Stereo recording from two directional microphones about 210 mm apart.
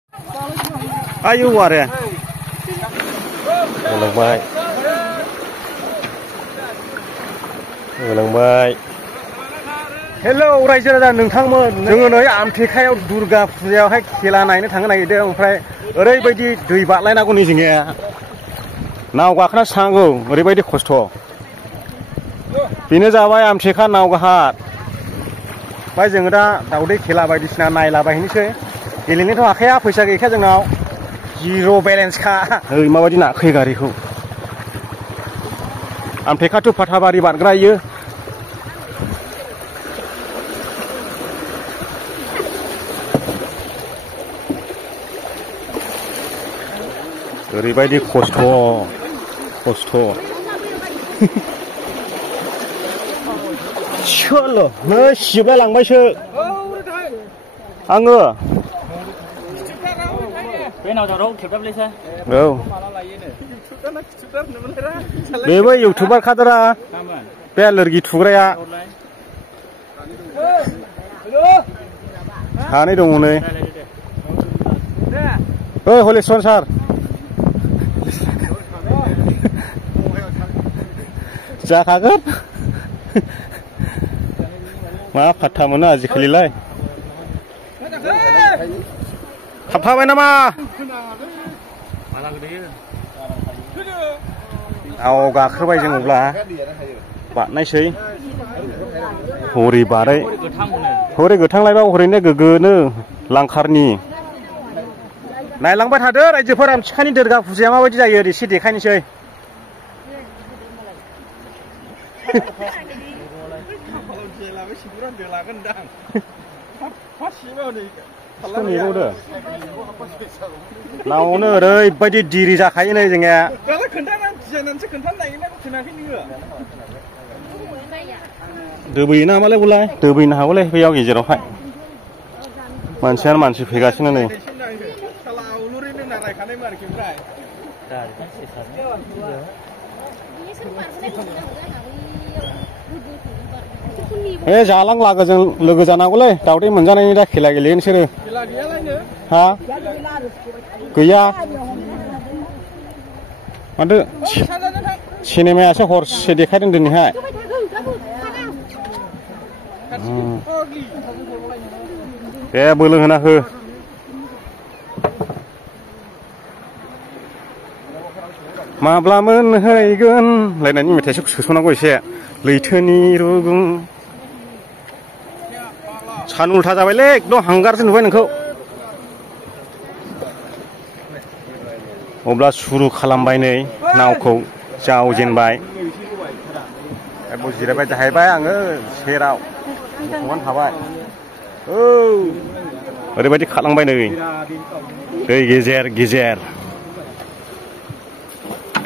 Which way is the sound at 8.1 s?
5° left (ahead or behind).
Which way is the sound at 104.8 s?
45° right (ahead or behind).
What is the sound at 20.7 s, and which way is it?
Speech, 20° left (ahead or behind).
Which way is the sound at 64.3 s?
15° right (ahead or behind).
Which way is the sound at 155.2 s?
30° left (ahead or behind).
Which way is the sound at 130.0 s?
10° right (ahead or behind).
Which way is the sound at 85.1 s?
35° left (ahead or behind).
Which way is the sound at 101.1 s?
10° left (ahead or behind).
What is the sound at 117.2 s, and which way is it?
Speech, 25° right (ahead or behind).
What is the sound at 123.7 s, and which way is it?
Speech, 35° right (ahead or behind).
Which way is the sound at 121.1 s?
25° right (ahead or behind).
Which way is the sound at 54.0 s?
40° left (ahead or behind).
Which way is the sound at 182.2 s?
10° left (ahead or behind).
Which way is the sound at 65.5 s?
25° left (ahead or behind).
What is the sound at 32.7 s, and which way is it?
Speech, 10° left (ahead or behind).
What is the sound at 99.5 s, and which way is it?
Speech, 5° left (ahead or behind).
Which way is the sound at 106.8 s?
20° right (ahead or behind).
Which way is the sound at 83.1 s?
35° left (ahead or behind).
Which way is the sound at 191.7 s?
20° right (ahead or behind).